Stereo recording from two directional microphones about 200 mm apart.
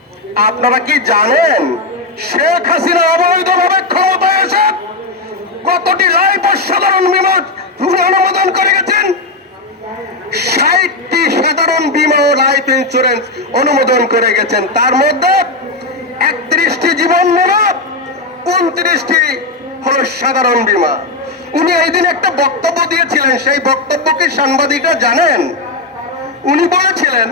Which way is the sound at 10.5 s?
55° right (ahead or behind).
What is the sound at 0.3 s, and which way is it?
A man's voice, 50° right (ahead or behind).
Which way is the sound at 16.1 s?
55° right (ahead or behind).